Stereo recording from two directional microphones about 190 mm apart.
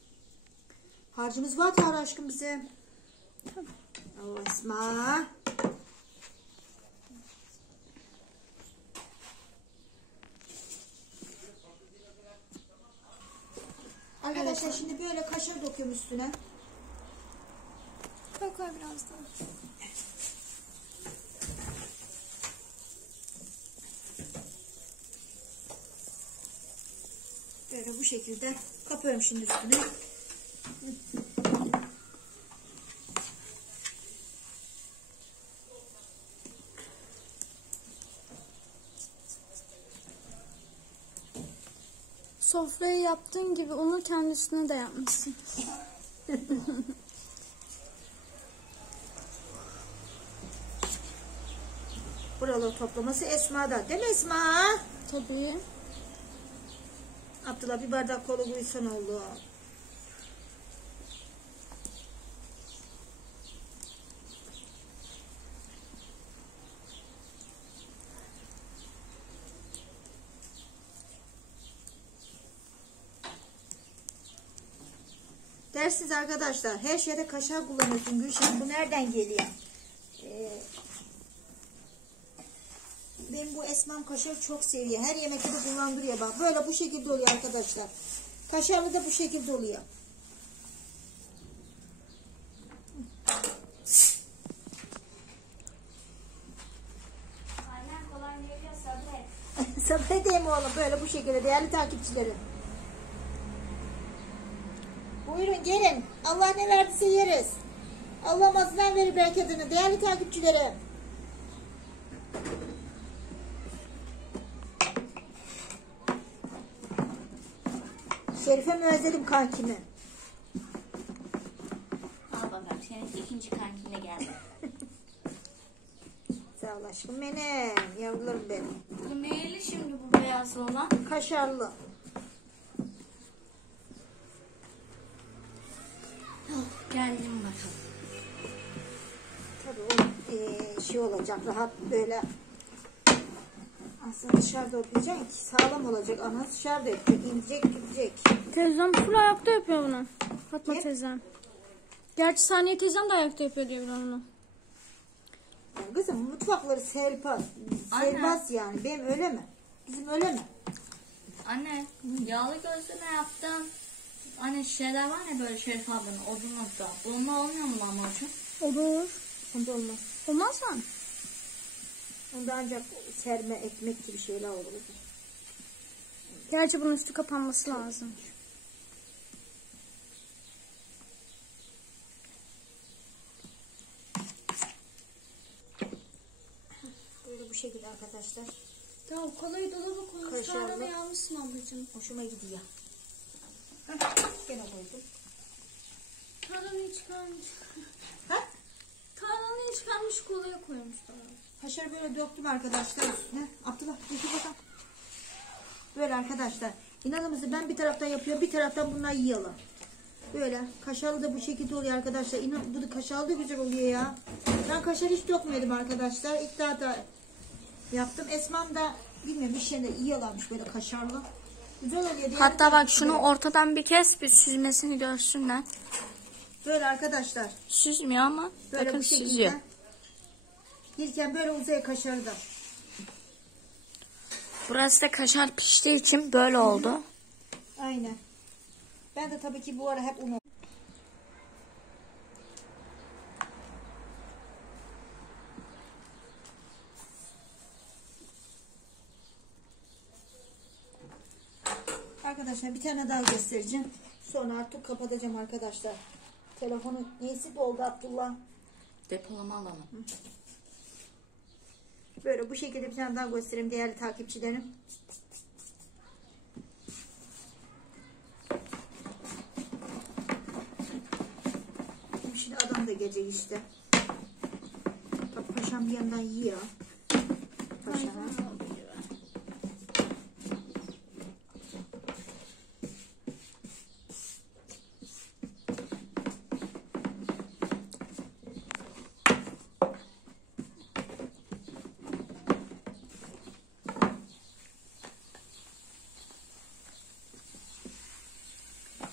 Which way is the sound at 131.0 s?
10° left (ahead or behind).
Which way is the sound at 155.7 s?
15° left (ahead or behind).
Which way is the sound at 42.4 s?
20° left (ahead or behind).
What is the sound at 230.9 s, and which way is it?
Speech, 10° left (ahead or behind).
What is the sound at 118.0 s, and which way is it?
A woman's voice, 15° left (ahead or behind).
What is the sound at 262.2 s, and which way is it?
A woman's voice, 10° left (ahead or behind).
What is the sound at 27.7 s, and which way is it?
Speech, 40° left (ahead or behind).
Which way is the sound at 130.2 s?
35° left (ahead or behind).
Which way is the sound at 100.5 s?
10° left (ahead or behind).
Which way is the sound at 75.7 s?
5° left (ahead or behind).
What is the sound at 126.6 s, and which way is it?
Speech, 15° left (ahead or behind).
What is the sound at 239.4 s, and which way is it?
A woman's voice, 5° left (ahead or behind).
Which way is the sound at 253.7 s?
35° left (ahead or behind).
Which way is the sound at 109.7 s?
30° left (ahead or behind).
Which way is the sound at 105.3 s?
30° left (ahead or behind).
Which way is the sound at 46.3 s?
20° left (ahead or behind).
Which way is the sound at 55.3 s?
20° left (ahead or behind).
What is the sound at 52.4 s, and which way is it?
A woman's voice, 5° left (ahead or behind).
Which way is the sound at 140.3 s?
15° left (ahead or behind).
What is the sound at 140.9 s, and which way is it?
Speech, 15° left (ahead or behind).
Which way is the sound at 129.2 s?
50° left (ahead or behind).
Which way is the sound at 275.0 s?
15° left (ahead or behind).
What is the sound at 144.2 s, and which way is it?
A woman's voice, 15° left (ahead or behind).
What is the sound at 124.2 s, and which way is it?
Speech, 10° left (ahead or behind).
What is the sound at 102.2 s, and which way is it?
A child's voice, 30° left (ahead or behind).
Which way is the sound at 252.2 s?
40° left (ahead or behind).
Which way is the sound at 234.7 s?
10° left (ahead or behind).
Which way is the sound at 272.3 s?
15° left (ahead or behind).